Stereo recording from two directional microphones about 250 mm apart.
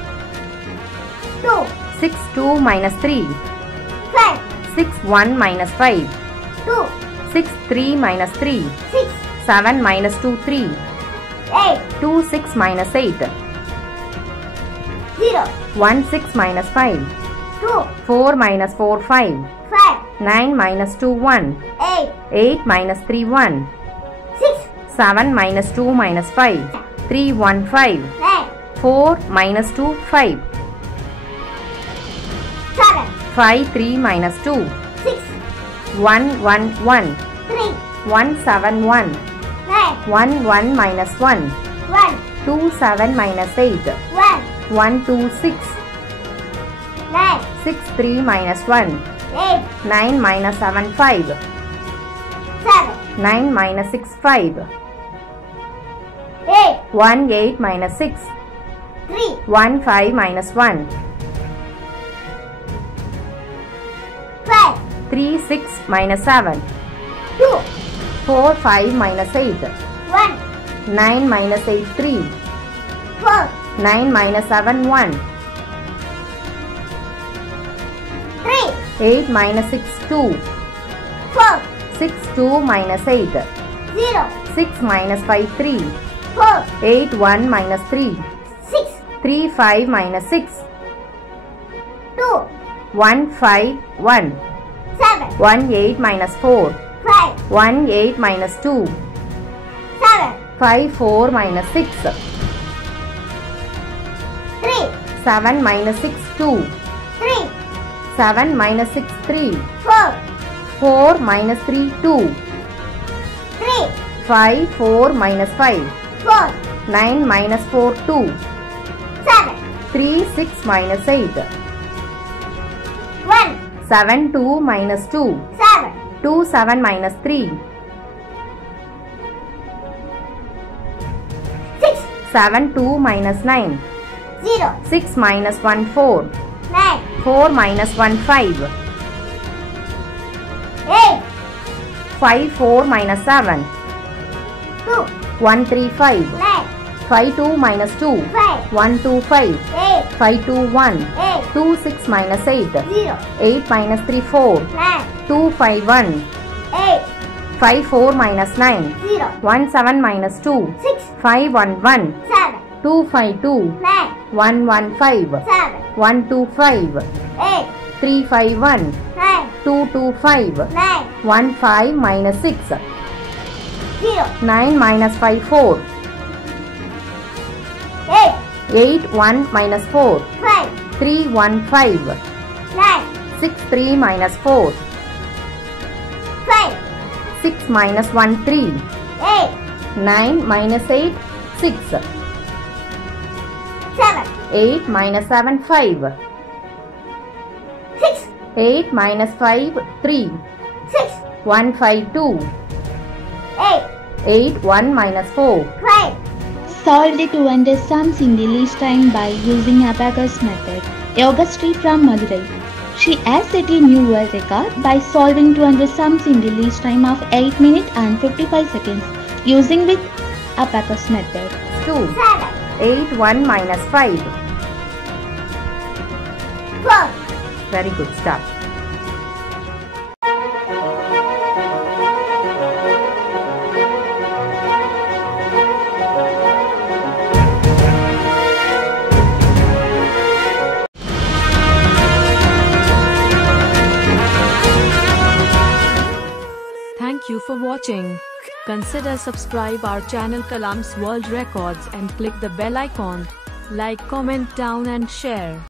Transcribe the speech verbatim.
two. six two minus three. five. six one minus five. two. six three minus three. six. seven minus two, three. eight. two six minus eight. zero. one six minus five. two. four minus four, five. five. nine minus two, one. eight. eight minus three, one. six. seven minus two minus five. three, one, five. nine. four minus two, five. seven. five, three minus two. six. one, one, one. three. one, seven, one. nine. one, one minus one. one. two, seven minus eight. one. one, two, six. nine. six, three minus one. eight. nine minus seven, five. seven. nine minus six, five. eight. one, eight minus six. three. one, five minus one. five. three, six minus seven. two. four, five minus eight. one. nine minus eight, three. four. nine minus seven, one. three. eight minus six, two. four. six, two minus eight. zero. six minus five, three. four. eight, one minus three. six. three, five minus six. two. one, five, one. seven. one, eight minus four. five. one, eight minus two. seven. five, four minus six. three. seven minus six, two. three. seven minus six, three. four. four minus three, two. three. five, four minus five. four. nine minus four, two. seven. three, six minus eight. one. seven, two minus two. seven. two, seven minus three. six. seven, two minus nine. zero. six minus one, four. nine. four minus one, five. eight. five, four minus seven. two. one, three, five. nine. five, two minus two. five. one, two, five. eight. five, two, one. eight. two, six minus eight. zero. eight minus three, four. nine. two, five, one. eight. five, four minus nine. zero. one, seven minus two. six. five, one, one. seven. two, five, two. nine. one, one, five. seven. one, two, five. eight. three, five, one. nine. two, two, five. nine. one, five minus six. zero. nine minus five, four. eight. eight, one minus four. five. three, one, five. nine. six, three minus four. five. six minus one, three. eight. nine minus eight, six. seven. eight minus seven, five. six. eight minus five, three. six. one, five, two. eight. eight, one minus four. five. Solve the two hundred sums in the least time by using abacus method. Yogastri from Madurai. She has set a new world record by solving two hundred sums in the least time of eight minutes and fifty-five seconds using with abacus method. two. seven. eight, one minus five. four. Very good, stop. Thank you for watching. Consider subscribe our channel Kalam's World Records and click the bell icon. Like, comment down and share.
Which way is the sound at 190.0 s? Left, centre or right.
Centre.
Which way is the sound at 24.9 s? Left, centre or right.
Centre.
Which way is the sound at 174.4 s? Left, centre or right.
Centre.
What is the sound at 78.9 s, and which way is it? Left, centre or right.
Speech, centre.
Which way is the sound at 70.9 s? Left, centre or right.
Centre.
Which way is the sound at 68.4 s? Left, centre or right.
Centre.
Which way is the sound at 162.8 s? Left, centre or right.
Centre.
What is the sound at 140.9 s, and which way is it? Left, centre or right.
Music, centre.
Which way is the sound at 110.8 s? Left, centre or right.
Centre.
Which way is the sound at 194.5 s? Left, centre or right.
Centre.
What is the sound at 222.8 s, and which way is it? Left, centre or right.
Speech, centre.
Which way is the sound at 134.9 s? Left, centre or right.
Centre.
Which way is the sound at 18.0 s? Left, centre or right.
Centre.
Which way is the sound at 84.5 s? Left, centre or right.
Centre.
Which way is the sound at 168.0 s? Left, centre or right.
Centre.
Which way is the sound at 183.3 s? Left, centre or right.
Centre.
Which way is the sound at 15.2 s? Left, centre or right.
Centre.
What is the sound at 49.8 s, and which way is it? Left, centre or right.
Speech, centre.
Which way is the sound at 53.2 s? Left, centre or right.
Centre.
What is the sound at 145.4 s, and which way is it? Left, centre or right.
A woman's voice, centre.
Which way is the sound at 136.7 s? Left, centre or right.
Centre.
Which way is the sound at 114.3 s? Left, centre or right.
Centre.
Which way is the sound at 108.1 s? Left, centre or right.
Centre.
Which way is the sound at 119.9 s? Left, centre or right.
Centre.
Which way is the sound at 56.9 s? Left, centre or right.
Centre.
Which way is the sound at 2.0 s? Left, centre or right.
Centre.